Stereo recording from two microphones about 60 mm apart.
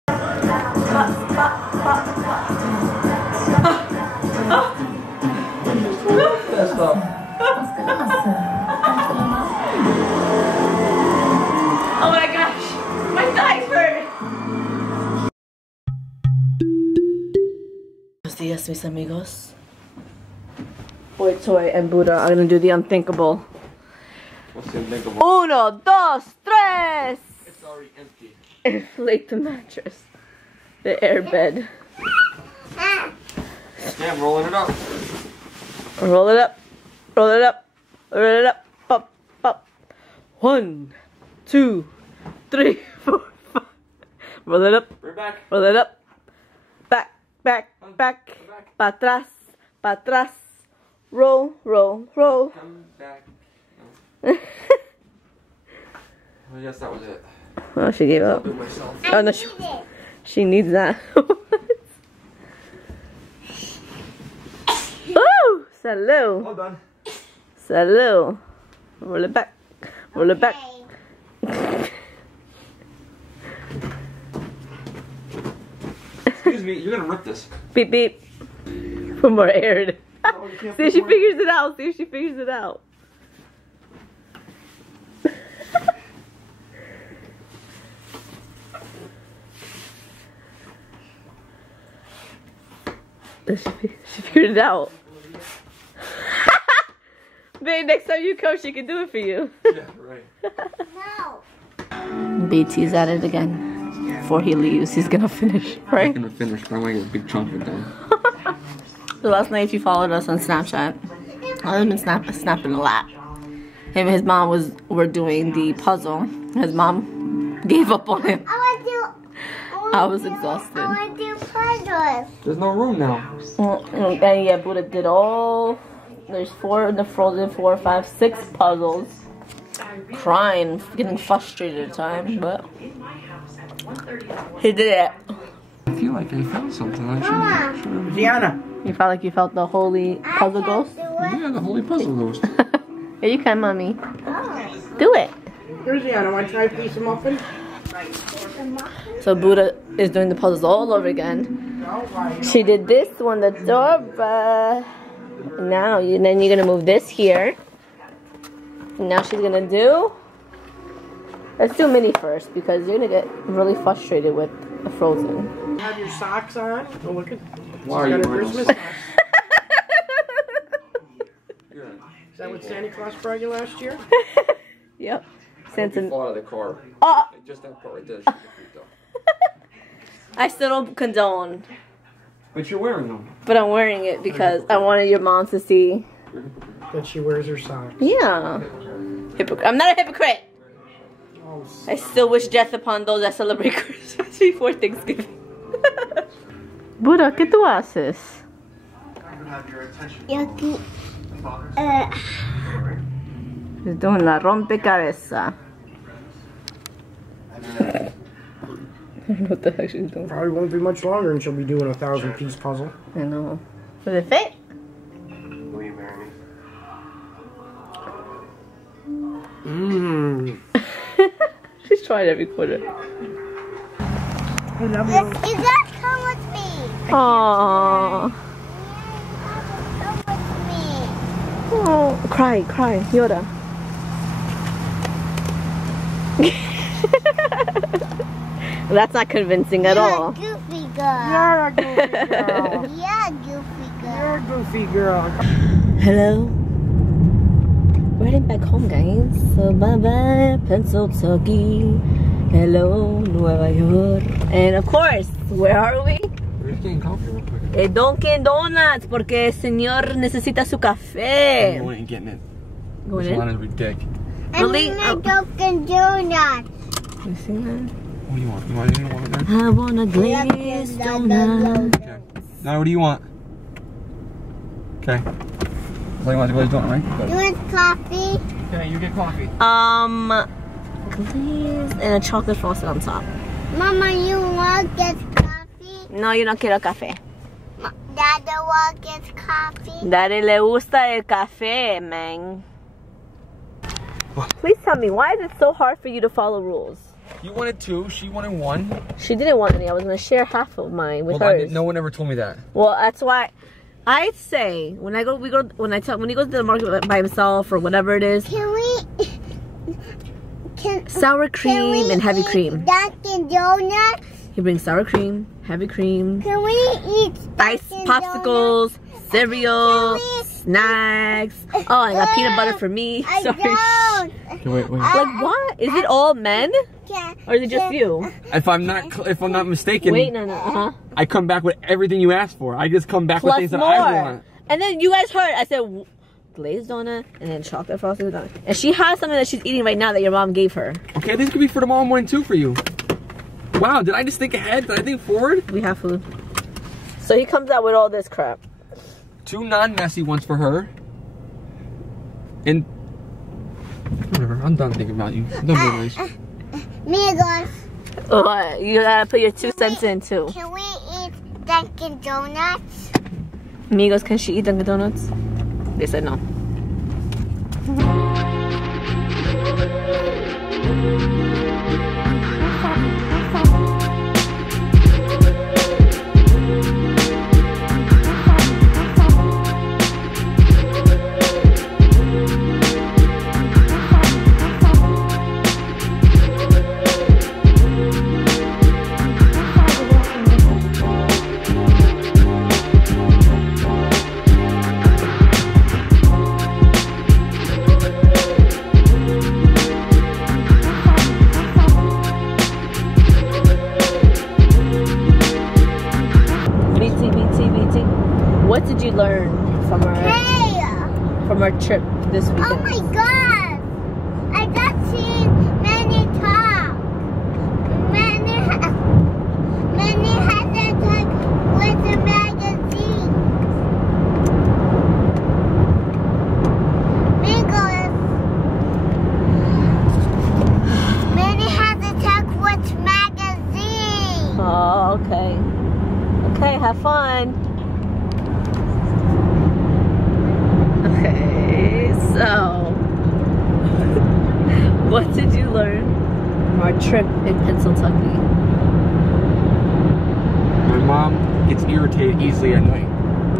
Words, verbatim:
Oh my gosh, my thighs hurt. Buenos dias, mis amigos. Boy Toy and Buddha are gonna do the unthinkable. What's the unthinkable? Uno, dos, tres. It's already empty. Inflate the mattress. The airbed. Yeah, I'm rolling it up. Roll it up. Roll it up. Roll it up. Pop, pop. One, two, three, four, five. Roll it up. We're back. Roll it up. Back, back, back. Pa atrás, pa atrás. Roll, roll, roll. Come back. No. I guess that was it. Oh, she gave up. Oh no, she, she needs that. Oh, salud. Well done. Salud. Roll it back. Roll it back. Excuse me, you're gonna rip this. Beep beep. Put more air in it. Oh, see if she figures it out. See if she figures it out. She, she figured it out. Babe, next time you come, she can do it for you. Yeah, right. No. B T's at it again. Before he leaves, he's gonna finish, right? He's gonna finish, but I'm gonna get a big chunk of it done. So last night, if you followed us on Snapchat, I've been snap snapping a lot. Him and his mom was were doing the puzzle. His mom gave up on him. I want to. I was exhausted. I want to do puzzles. There's no room now. Well, and yeah, Buddha did all. There's four in the frozen, four, five, six puzzles. Crying, getting frustrated at times, but he did it. I feel like I felt something. I should, should Gianna. You felt like you felt the holy puzzle ghost? Yeah, the holy puzzle ghost. Here you come, mommy. Oh. Do it. Here's Gianna. Want to try a piece of muffin? So Buddha is doing the puzzles all over again. She did this one, the door. Now, you, then you're gonna move this here. And now she's gonna do. Let's do mini first because you're gonna get really frustrated with the frozen. You have your socks on. Oh, look at. Why are you wearing Christmas socks? Is that what Santa Claus brought you last year? Yep. Santa. Fall out of the car. Oh. Just that part right there. I still don't condone. But you're wearing them. But I'm wearing it because I wanted your mom to see that she wears her socks. Yeah. Hypocrite. I'm not a hypocrite. Oh, I still wish death upon those that celebrate Christmas before Thanksgiving. Buddha, ¿qué tú haces? Y aquí. Uh. She's doing la rompecabezas. I don't know what the heck she's doing. Probably won't be much longer and she'll be doing a thousand piece puzzle. I know. Does it fit? Will you marry me? Mmm. She's trying every quarter. I love you. You gotta come with me. Aww. Oh, cry, cry, Yoda. That's not convincing at You're all. You're a goofy girl. You're a goofy girl. Yeah, goofy girl. You're a goofy girl. Hello. We're heading back home, guys. So bye bye, Pennsylvania. Hello, Nueva York. And of course, where are we? We're just getting coffee real quick. Eh, Dunkin' Donuts, porque el señor necesita su café. We ain't getting it. Going in? Is ridiculous. Really? I want Dunkin' Donuts. You see that? What do you want? You want anything over there? I want a glazed donut. Okay. Now, what do you want? Okay. So you want a glazed donut, right? You want coffee? Okay, you get coffee. Um, glazed and a chocolate frosted on top. Mama, you want to get coffee? No, yo no quiero café. Daddy want to get coffee? Daddy le gusta el café, man. What? Please tell me, why is it so hard for you to follow rules? You wanted two, she wanted one. She didn't want any. I was going to share half of mine with well, hers. No one ever told me that. Well, that's why I say when I go, we go when I tell when he goes to the market by himself or whatever it is. Can we? Can sour cream can and heavy cream. Dunkin' Donuts. He brings sour cream, heavy cream. Can we eat ice popsicles, donuts? Cereal, we, snacks. Oh, I got uh, peanut butter for me. I Sorry. Don't. Okay, wait, wait. Like what? Is it all men? Or is it just you? If I'm not, if I'm not mistaken, wait, no, no, uh huh. I come back with everything you asked for. I just come back Plus with things more. that I want. And then you guys heard, I said glazed donut and then chocolate frosted donut. And she has something that she's eating right now that your mom gave her. Okay, this could be for tomorrow morning too for you. Wow, did I just think ahead? Did I think forward? We have food. So he comes out with all this crap. Two non-messy ones for her. And whatever, I'm done thinking about you. I'm done being nice. Amigos. What? You gotta put your two can cents we, in too. Can we eat Dunkin' Donuts? Amigos, can she eat Dunkin' Donuts? They said no. What did you learn from our hey. from our trip this weekend? Oh my God! I got seen many talk. Many, many had to talk with the magazine. Because many had to talk with magazine. Oh, okay. Okay, have fun. Okay, so what did you learn from our trip in Pennsylvania? My mom gets irritated easily at night.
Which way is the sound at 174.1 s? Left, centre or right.
Left.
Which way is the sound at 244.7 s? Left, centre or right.
Left.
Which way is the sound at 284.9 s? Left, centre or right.
Left.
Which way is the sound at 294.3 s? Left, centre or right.
Centre.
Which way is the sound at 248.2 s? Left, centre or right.
Centre.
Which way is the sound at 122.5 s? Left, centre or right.
Left.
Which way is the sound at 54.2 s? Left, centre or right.
Left.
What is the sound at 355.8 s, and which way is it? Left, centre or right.
Speech, centre.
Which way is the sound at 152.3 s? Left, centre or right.
Left.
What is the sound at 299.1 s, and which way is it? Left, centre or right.
Speech, left.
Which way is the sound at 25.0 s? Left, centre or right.
Centre.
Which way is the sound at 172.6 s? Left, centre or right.
Centre.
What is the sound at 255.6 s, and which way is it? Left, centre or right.
Speech, left.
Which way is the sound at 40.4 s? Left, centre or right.
Centre.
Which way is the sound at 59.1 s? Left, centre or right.
Left.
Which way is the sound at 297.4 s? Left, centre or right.
Centre.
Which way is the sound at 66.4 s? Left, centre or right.
Centre.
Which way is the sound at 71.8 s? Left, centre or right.
Left.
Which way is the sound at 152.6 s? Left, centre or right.
Left.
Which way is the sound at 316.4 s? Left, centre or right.
Left.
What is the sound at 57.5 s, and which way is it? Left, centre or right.
Speech, left.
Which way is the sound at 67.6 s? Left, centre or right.
Left.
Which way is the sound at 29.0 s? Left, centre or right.
Centre.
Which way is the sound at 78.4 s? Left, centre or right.
Centre.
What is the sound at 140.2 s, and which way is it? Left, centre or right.
A child's voice, right.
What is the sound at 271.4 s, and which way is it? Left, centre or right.
Speech, centre.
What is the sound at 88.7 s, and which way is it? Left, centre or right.
Dog, right.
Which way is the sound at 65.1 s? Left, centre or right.
Left.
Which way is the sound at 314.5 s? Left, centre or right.
Centre.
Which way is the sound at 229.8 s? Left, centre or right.
Right.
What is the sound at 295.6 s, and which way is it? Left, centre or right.
Speech, left.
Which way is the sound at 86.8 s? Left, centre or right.
Left.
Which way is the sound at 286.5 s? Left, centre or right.
Centre.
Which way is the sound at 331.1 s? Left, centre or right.
Centre.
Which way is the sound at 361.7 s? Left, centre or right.
Centre.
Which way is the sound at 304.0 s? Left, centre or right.
Centre.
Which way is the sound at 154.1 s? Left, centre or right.
Left.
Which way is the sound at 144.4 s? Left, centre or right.
Centre.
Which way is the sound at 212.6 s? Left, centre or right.
Left.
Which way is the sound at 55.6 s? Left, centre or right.
Left.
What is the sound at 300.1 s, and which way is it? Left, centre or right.
Speech, left.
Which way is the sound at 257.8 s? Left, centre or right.
Left.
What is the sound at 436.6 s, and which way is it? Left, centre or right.
Vehicle, left.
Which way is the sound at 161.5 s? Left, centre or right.
Left.